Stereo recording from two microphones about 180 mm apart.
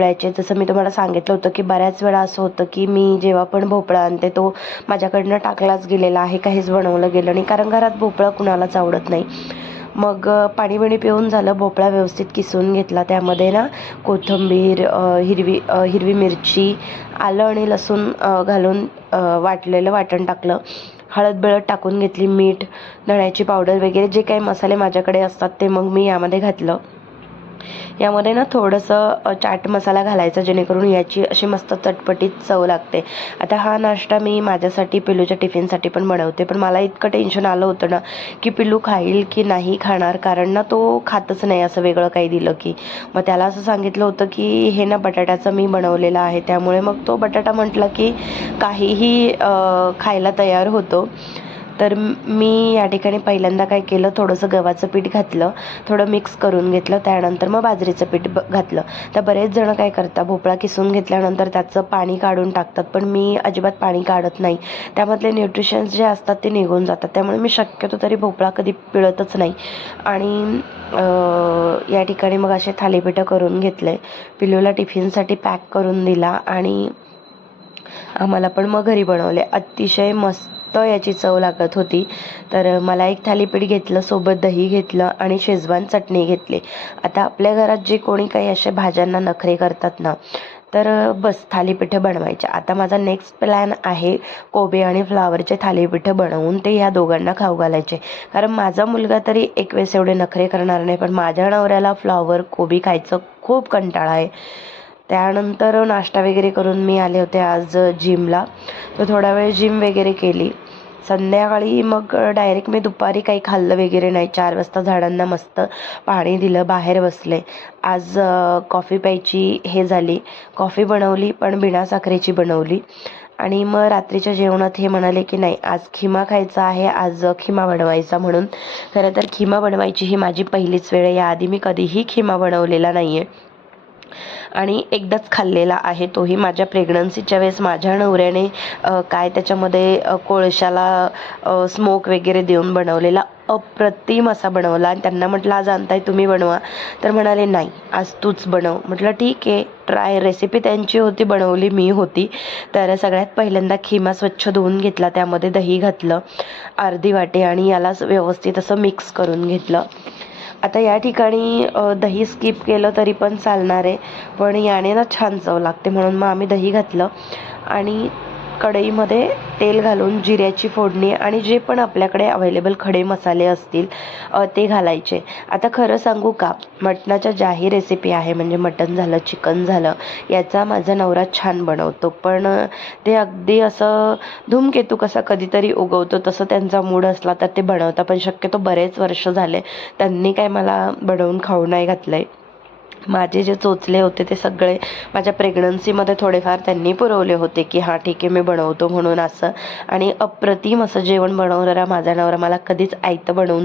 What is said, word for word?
भोपळ्याचे. जसं मी तुम्हाला सांगितलं होतं की बऱ्याच वेळा असं होतं की मी जेव्हा पण भोपळा आणते तो माझ्याकडनं टाकलाच गेलेला आहे, काहीच बनवलं गेलं नाही, कारण घरात भोपळा कुणालाच आवडत नाही. मग पाणी बिणी पिऊन झालं, भोपळा व्यवस्थित किसून घेतला. त्यामध्ये ना कोथिंबीर, हिरवी हिरवी मिरची, आलं आणि लसूण घालून वाटलेलं वाटण टाकलं. हळद बिळद टाकून घेतली, मीठ, धण्याची पावडर वगैरे जे काही मसाले माझ्याकडे असतात ते मग मी यामध्ये घातलं. यामध्ये ना थोडंसं चाट मसाला घालायचा जेणेकरून याची अशी मस्त चटपटीत चव लागते. आता हा नाश्ता मी माझ्यासाठी पिल्लूच्या टिफिनसाठी पण बनवते, पण मला इतकं टेन्शन आलं होतं ना की पिल्लू खाईल की नाही खाणार, कारण ना तो खातच नाही असं वेगळं काही दिलं की. मग त्याला असं सांगितलं होतं की हे ना बटाट्याचं मी बनवलेलं आहे, त्यामुळे मग तो बटाटा म्हटला की काहीही खायला तयार होतो. तर मी या ठिकाणी पहिल्यांदा काय केलं, थोडंसं गव्हाचं पीठ घातलं, थोडं मिक्स करून घेतलं, त्यानंतर मग बाजरीचं पीठ ब घातलं. तर बरेच जण काय करतात, भोपळा किसून घेतल्यानंतर त्याचं पाणी काढून टाकतात, पण मी अजिबात पाणी काढत नाही. त्यामधले न्यूट्रिशन्स जे असतात ते निघून जातात, त्यामुळे मी शक्यतो तरी भोपळा कधी पिळतच नाही. आणि या ठिकाणी मग असे थालीपीठं करून घेतले, पिल्लूला टिफिनसाठी पॅक करून दिला आणि आम्हाला पण मग घरी बनवले. अतिशय मस्त याची चव लागत होती. तर मला एक थालीपीठ घेतलं, सोबत दही घेतलं आणि शेजवान चटणी घेतली. आता आपल्या घरात जे कोणी काही असे भाज्यांना नखरे करतात ना, तर बस थालीपीठं बनवायचे. आता माझा नेक्स्ट प्लॅन आहे कोबी आणि फ्लावरचे थालीपीठं बनवून ते ह्या दोघांना खाऊ घालायचे, कारण माझा मुलगा तरी एक वेळेस एवढे नखरे करणार नाही, पण माझ्या नवऱ्याला फ्लावर कोबी खायचं खूप कंटाळा आहे. त्यानंतर नाश्ता वगैरे करून मी आले होते आज जिमला, तर थोडा वेळ जिम वगैरे केली. संध्याकाळी मग डायरेक्ट मी दुपारी काही खाल्लं वगैरे नाही. चार वाजता झाडांना मस्त पाणी दिलं, बाहेर बसले. आज कॉफी प्यायची हे झाली, कॉफी बनवली पण बिना साखरेची बनवली. आणि मग रात्रीच्या जेवणात हे म्हणाले की नाही आज खिमा खायचा आहे, आज खिमा बनवायचा. म्हणून खरं तर खिमा बनवायची ही माझी पहिलीच वेळ आहे, याआधी मी कधीही खिमा बनवलेला नाही आहे आणि एकदाच खाल्लेला आहे, तोही माझ्या प्रेग्नन्सीच्या वेळेस माझ्या नवऱ्याने काय त्याच्यामध्ये कोळशाला स्मोक वगैरे देऊन बनवलेला. अप्रतिम असा बनवला. आणि त्यांना म्हटलं आज आणताय तुम्ही बनवा, तर म्हणाले नाही आज तूच बनव. म्हटलं ठीक आहे ट्राय. रेसिपी त्यांची होती, बनवली मी होती. तर सगळ्यात पहिल्यांदा खिमा स्वच्छ धुवून घेतला, त्यामध्ये दही घातलं अर्धी वाटी आणि याला व्यवस्थित असं मिक्स करून घेतलं. आता या ठिकाणी दही स्किप केलं तरी पण चालणार आहे, पण याने ना छान चव लागते, म्हणून मग आम्ही दही घातलं. आणि कढईमध्ये तेल घालून जिऱ्याची फोडणी आणि जे पण आपल्याकडे अवेलेबल खडे मसाले असतील ते घालायचे. आता खरं सांगू का, मटणाच्या ज्याही रेसिपी आहे, म्हणजे मटण झालं, चिकन झालं, याचा माझा नवरा छान बनवतो, पण ते अगदी असं धूमकेतू कसा कधीतरी उगवतो तसं त्यांचा मूड असला तर ते बनवता. पण शक्यतो बरेच वर्ष झाले त्यांनी काय मला बनवून खाऊ नाही घातलं आहे. माझे जे चोचले होते ते सगळे माझ्या प्रेग्नन्सीमध्ये थोडेफार त्यांनी पुरवले होते की हां ठीक आहे मी बनवतो म्हणून असं. आणि अप्रतिम असं जेवण बनवणारा माझा नवरा मला कधीच आयतं बनवून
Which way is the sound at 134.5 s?
5° left (ahead or behind).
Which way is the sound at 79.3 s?
15° left (ahead or behind).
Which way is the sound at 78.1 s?
10° left (ahead or behind).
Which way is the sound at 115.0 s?
Centre (ahead or behind).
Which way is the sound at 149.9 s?
5° left (ahead or behind).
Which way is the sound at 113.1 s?
15° left (ahead or behind).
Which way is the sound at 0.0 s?
15° left (ahead or behind).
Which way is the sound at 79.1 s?
Centre (ahead or behind).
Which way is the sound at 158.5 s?
Centre (ahead or behind).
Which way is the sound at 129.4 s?
Centre (ahead or behind).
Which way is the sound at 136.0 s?
5° left (ahead or behind).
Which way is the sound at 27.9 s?
10° left (ahead or behind).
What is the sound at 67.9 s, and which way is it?
Speech, 10° left (ahead or behind).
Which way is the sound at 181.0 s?
10° left (ahead or behind).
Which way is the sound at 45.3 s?
10° left (ahead or behind).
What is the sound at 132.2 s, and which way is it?
A woman's voice, centre (ahead or behind).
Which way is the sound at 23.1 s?
10° left (ahead or behind).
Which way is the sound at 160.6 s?
15° left (ahead or behind).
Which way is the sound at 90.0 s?
5° left (ahead or behind).